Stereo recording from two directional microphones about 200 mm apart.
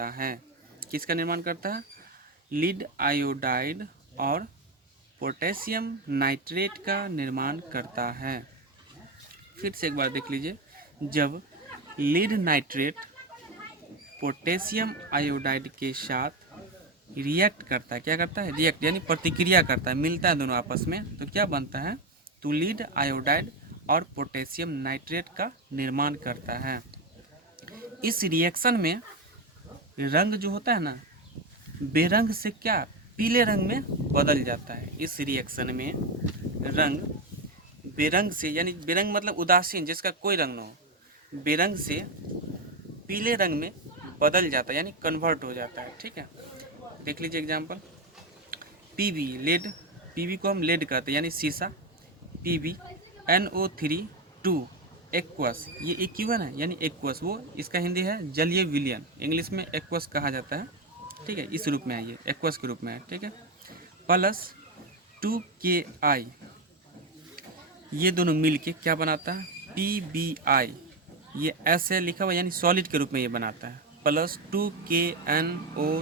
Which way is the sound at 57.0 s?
50° right (ahead or behind).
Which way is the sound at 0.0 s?
45° right (ahead or behind).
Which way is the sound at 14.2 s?
45° right (ahead or behind).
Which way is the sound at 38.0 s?
45° right (ahead or behind).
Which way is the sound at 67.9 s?
45° right (ahead or behind).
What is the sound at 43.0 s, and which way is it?
Speech, 45° right (ahead or behind).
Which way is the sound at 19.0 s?
45° right (ahead or behind).